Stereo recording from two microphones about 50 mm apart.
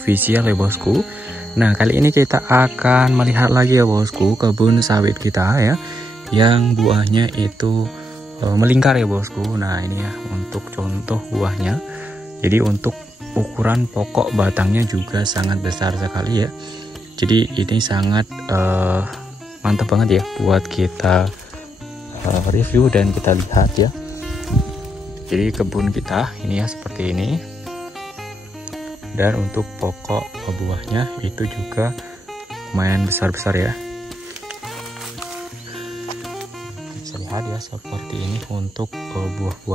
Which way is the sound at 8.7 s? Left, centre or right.
Centre.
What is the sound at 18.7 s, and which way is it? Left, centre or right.
Speech, right.